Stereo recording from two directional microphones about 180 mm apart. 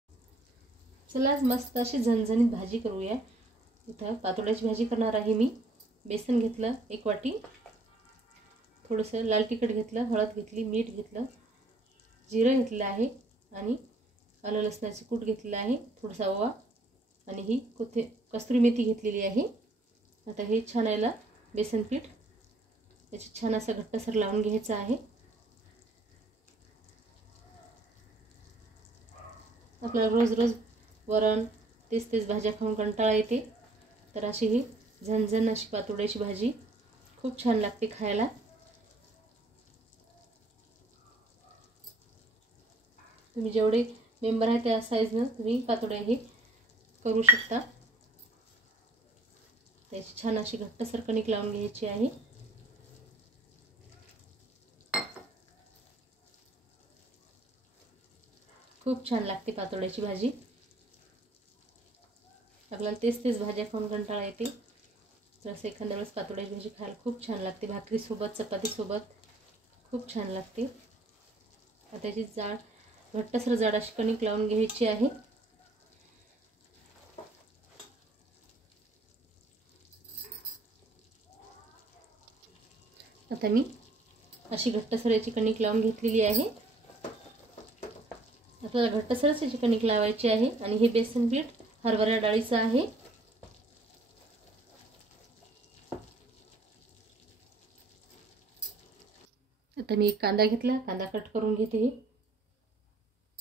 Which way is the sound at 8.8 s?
40° right (ahead or behind).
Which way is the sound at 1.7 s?
35° right (ahead or behind).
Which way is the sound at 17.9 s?
40° right (ahead or behind).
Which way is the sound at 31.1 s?
40° right (ahead or behind).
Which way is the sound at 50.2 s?
40° right (ahead or behind).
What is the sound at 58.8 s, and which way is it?
A woman's voice, 35° right (ahead or behind).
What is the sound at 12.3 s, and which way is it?
Speech, 40° right (ahead or behind).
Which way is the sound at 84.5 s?
35° right (ahead or behind).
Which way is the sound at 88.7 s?
30° right (ahead or behind).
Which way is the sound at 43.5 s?
35° right (ahead or behind).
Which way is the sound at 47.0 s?
40° right (ahead or behind).